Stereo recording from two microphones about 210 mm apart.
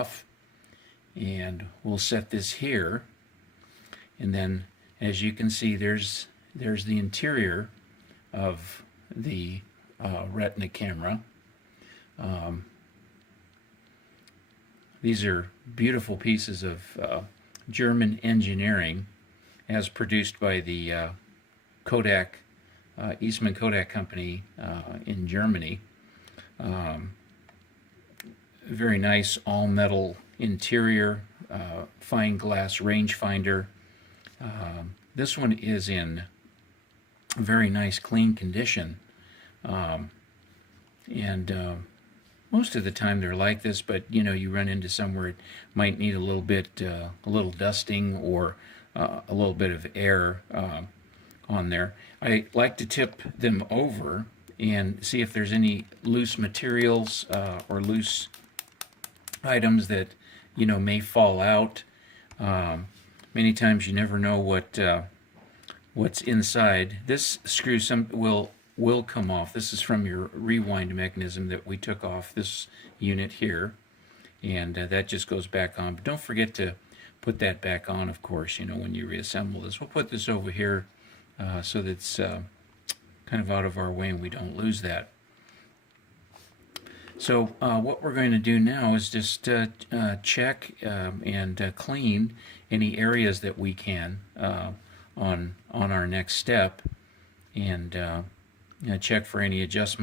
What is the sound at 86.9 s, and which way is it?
Speech, 60° left (ahead or behind).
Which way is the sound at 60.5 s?
55° left (ahead or behind).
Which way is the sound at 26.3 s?
55° left (ahead or behind).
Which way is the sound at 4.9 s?
55° left (ahead or behind).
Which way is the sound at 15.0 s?
55° left (ahead or behind).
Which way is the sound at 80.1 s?
55° left (ahead or behind).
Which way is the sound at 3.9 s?
55° left (ahead or behind).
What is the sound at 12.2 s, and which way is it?
Speech, 55° left (ahead or behind).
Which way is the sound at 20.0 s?
55° left (ahead or behind).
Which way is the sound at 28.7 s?
55° left (ahead or behind).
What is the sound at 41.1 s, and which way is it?
Speech, 55° left (ahead or behind).